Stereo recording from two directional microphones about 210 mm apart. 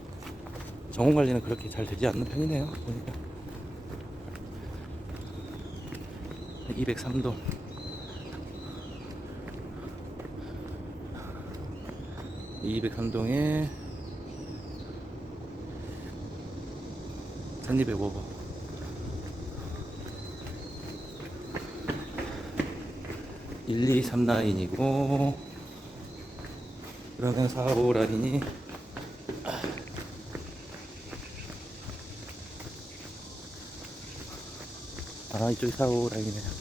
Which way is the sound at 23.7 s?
20° left (ahead or behind).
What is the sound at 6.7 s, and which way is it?
Speech, 5° left (ahead or behind).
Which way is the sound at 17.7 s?
10° right (ahead or behind).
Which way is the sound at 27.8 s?
Centre (ahead or behind).